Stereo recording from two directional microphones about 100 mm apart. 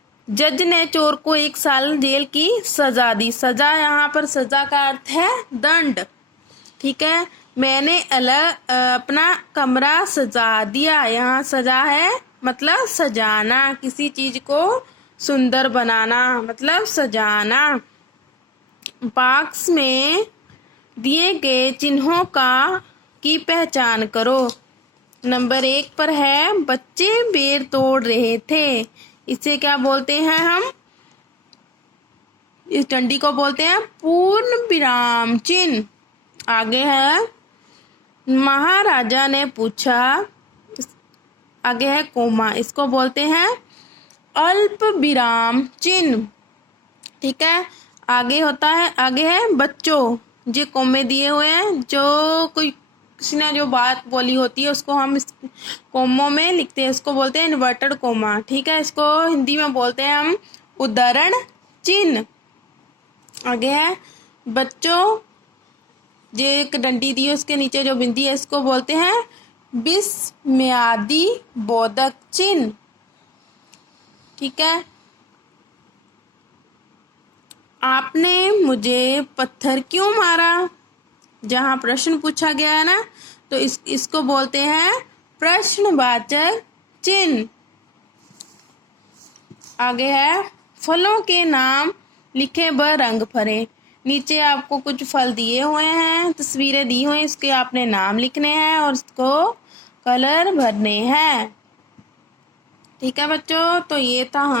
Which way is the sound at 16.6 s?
20° left (ahead or behind).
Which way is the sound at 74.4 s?
30° left (ahead or behind).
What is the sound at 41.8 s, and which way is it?
Speech, 20° left (ahead or behind).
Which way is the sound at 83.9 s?
25° left (ahead or behind).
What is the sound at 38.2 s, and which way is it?
A woman's voice, 20° left (ahead or behind).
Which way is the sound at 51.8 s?
20° left (ahead or behind).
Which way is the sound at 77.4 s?
25° left (ahead or behind).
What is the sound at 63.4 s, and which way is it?
Speech, 25° left (ahead or behind).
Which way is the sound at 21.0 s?
20° left (ahead or behind).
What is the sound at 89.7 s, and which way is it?
A woman's voice, 25° left (ahead or behind).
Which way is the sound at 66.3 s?
25° left (ahead or behind).